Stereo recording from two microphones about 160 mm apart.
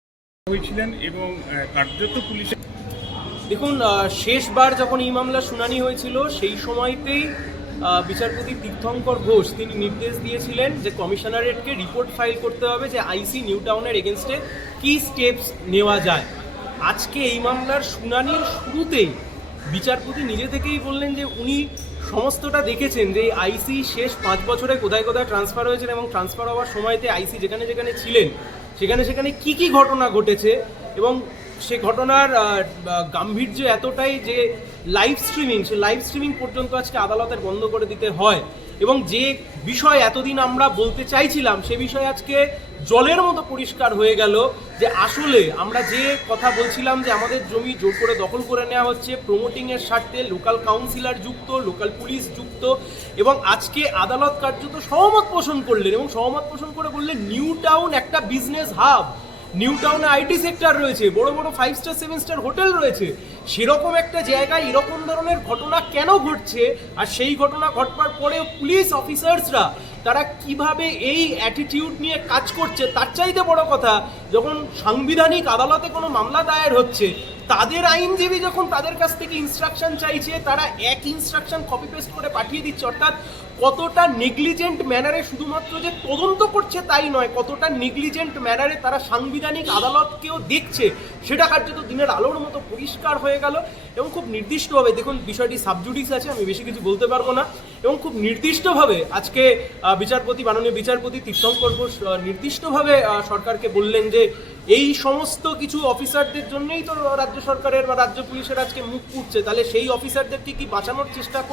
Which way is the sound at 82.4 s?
5° right (ahead or behind).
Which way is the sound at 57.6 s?
5° right (ahead or behind).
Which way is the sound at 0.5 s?
90° right.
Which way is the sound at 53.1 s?
Centre (ahead or behind).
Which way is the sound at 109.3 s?
5° right (ahead or behind).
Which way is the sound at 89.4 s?
10° right (ahead or behind).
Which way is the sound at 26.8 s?
5° right (ahead or behind).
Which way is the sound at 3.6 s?
5° right (ahead or behind).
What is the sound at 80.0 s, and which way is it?
A woman's voice, 10° right (ahead or behind).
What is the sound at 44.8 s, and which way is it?
A man's voice, 5° right (ahead or behind).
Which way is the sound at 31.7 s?
5° right (ahead or behind).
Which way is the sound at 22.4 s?
10° right (ahead or behind).